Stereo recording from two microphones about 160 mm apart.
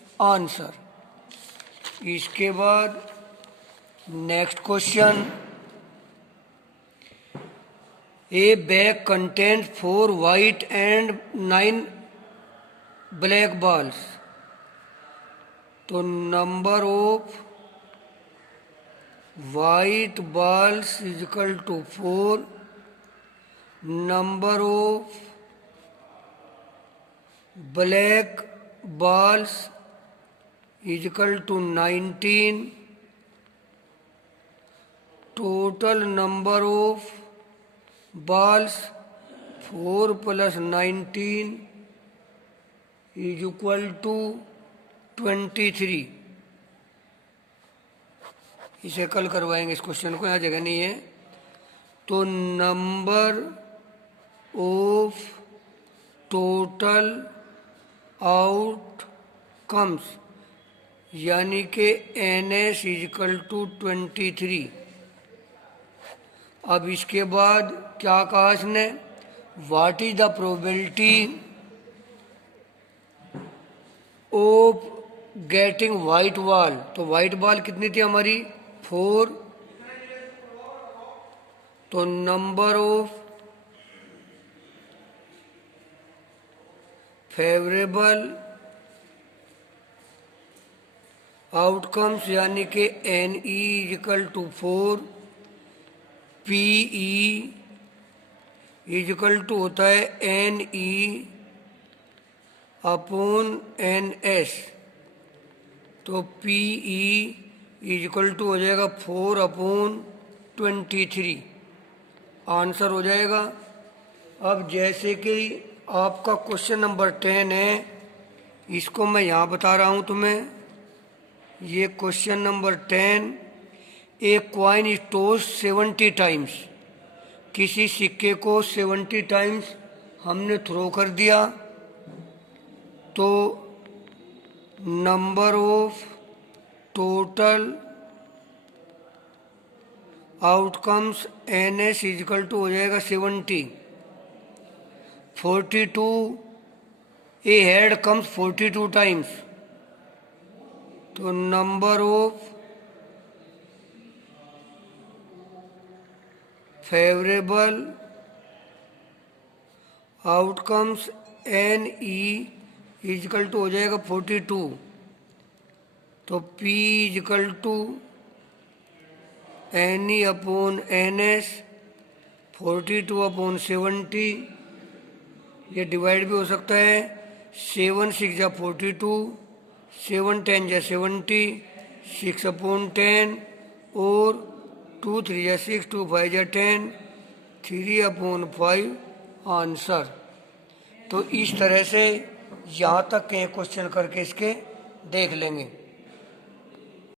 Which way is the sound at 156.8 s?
50° right (ahead or behind).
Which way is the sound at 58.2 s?
55° right (ahead or behind).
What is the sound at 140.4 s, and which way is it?
Speech, 50° right (ahead or behind).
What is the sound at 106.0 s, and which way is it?
Speech, 50° right (ahead or behind).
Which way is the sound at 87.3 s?
50° right (ahead or behind).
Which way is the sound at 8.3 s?
55° right (ahead or behind).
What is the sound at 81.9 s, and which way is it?
Mantra, 55° right (ahead or behind).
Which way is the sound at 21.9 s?
65° right (ahead or behind).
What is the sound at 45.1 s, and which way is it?
Mantra, 60° right (ahead or behind).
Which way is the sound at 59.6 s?
55° right (ahead or behind).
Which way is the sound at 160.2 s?
50° right (ahead or behind).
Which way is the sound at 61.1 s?
50° right (ahead or behind).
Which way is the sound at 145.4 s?
60° right (ahead or behind).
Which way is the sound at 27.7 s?
55° right (ahead or behind).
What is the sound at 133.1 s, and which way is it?
Mantra, 60° right (ahead or behind).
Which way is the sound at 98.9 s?
45° right (ahead or behind).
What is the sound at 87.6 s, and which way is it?
Speech, 50° right (ahead or behind).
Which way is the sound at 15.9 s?
65° right (ahead or behind).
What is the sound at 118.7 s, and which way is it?
Speech, 50° right (ahead or behind).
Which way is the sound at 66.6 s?
50° right (ahead or behind).